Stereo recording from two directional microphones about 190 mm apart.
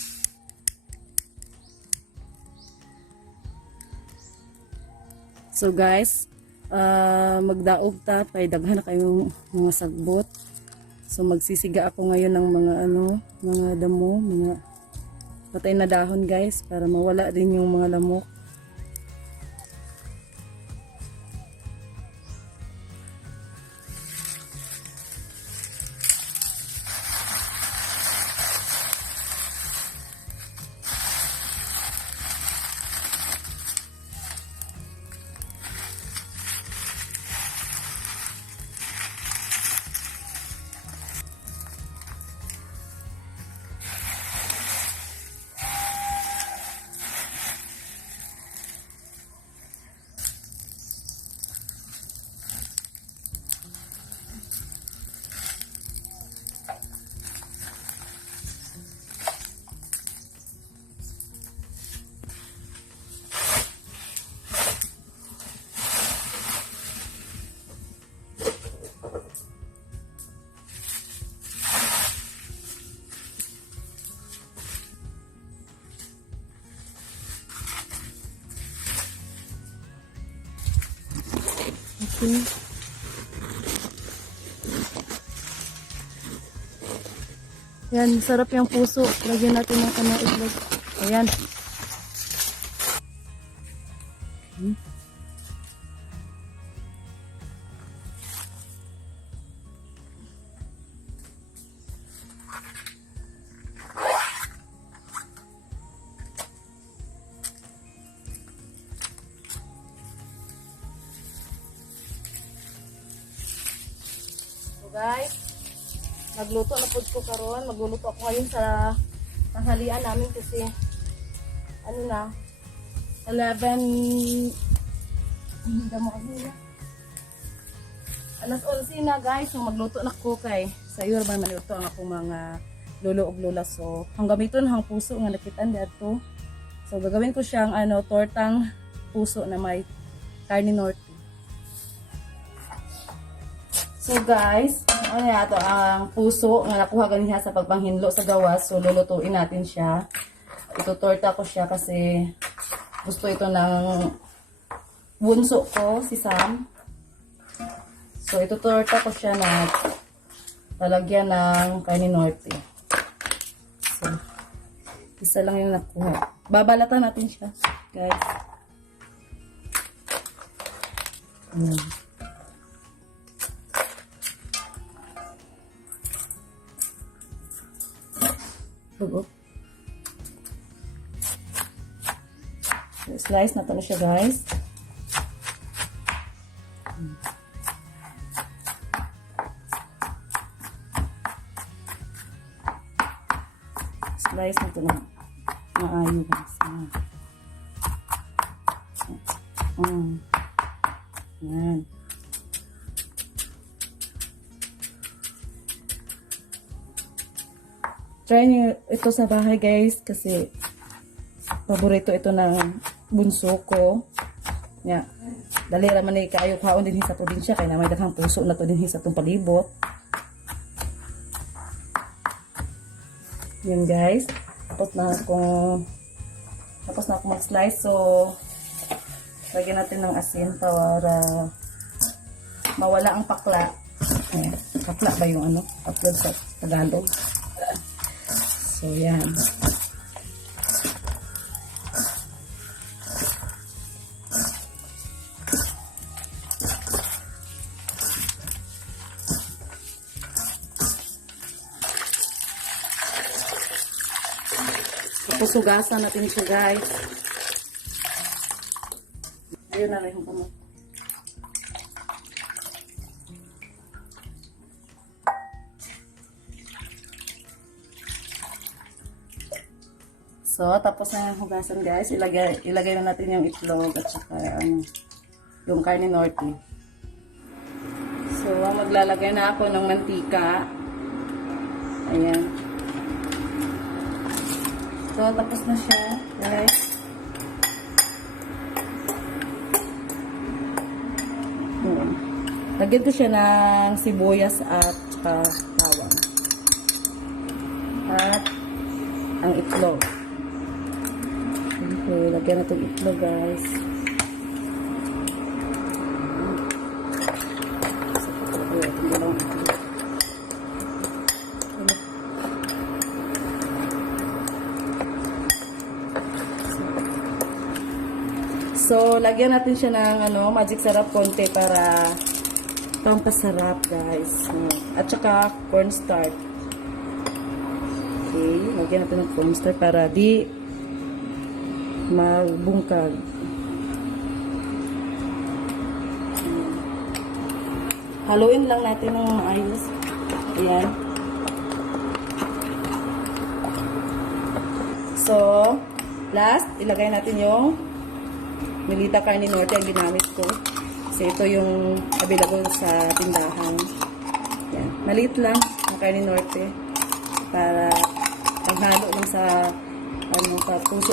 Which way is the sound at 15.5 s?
65° right (ahead or behind).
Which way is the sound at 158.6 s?
15° right (ahead or behind).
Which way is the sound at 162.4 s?
Centre (ahead or behind).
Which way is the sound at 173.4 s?
Centre (ahead or behind).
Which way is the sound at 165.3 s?
55° right (ahead or behind).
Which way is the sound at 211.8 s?
55° right (ahead or behind).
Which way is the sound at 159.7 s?
10° left (ahead or behind).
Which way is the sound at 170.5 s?
5° left (ahead or behind).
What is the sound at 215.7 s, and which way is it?
Speech, 55° right (ahead or behind).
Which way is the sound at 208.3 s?
50° right (ahead or behind).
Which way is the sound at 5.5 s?
65° right (ahead or behind).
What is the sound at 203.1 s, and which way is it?
Music, centre (ahead or behind).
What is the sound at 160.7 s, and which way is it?
Speech, 20° right (ahead or behind).